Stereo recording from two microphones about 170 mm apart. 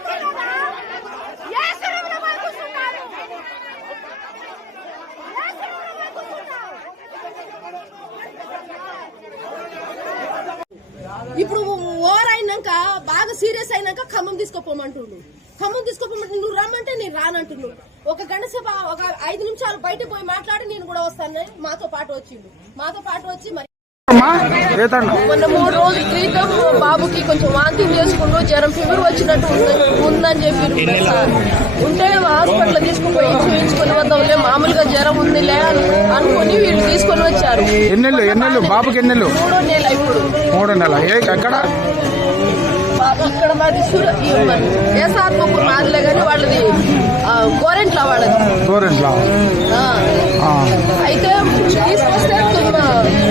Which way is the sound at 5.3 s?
20° right (ahead or behind).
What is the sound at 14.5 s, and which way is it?
A woman's voice, 40° right (ahead or behind).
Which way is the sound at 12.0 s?
40° right (ahead or behind).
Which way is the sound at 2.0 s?
20° right (ahead or behind).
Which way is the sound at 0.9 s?
Centre (ahead or behind).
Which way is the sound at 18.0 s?
35° right (ahead or behind).